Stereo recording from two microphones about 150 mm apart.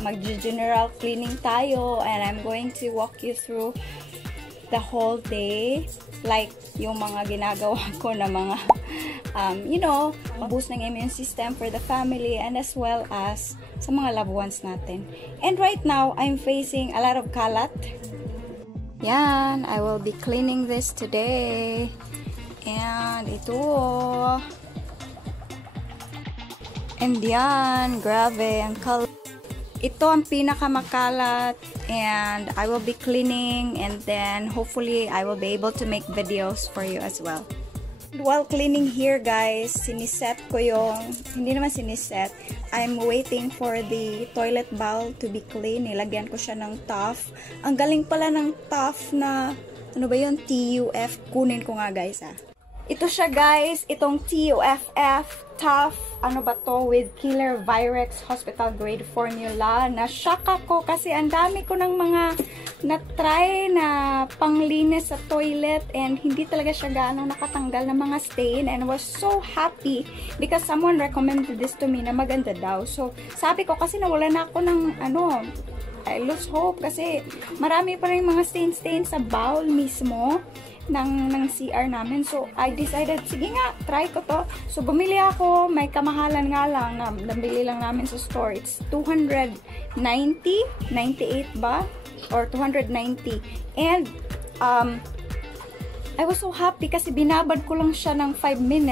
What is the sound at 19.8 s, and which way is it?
Music, 20° right (ahead or behind).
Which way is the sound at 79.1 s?
Centre (ahead or behind).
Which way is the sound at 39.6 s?
Centre (ahead or behind).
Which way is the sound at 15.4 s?
10° left (ahead or behind).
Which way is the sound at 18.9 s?
25° right (ahead or behind).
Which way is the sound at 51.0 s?
10° left (ahead or behind).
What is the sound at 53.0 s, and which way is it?
A woman's voice, 5° right (ahead or behind).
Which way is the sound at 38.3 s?
10° left (ahead or behind).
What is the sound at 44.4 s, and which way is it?
A woman's voice, 15° left (ahead or behind).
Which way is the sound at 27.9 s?
Centre (ahead or behind).